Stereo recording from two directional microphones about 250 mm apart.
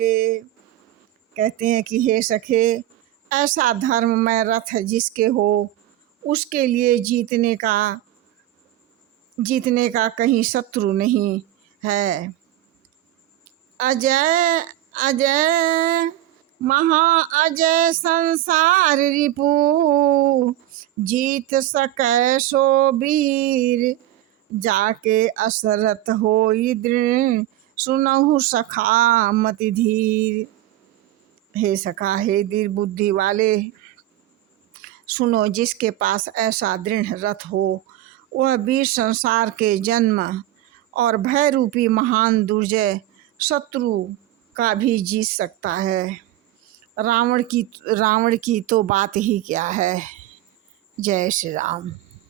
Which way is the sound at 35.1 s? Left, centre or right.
Right.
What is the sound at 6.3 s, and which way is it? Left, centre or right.
A woman's voice, right.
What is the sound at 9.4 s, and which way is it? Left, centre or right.
A woman's voice, right.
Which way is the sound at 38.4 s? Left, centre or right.
Right.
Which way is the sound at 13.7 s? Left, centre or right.
Right.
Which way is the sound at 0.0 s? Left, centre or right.
Right.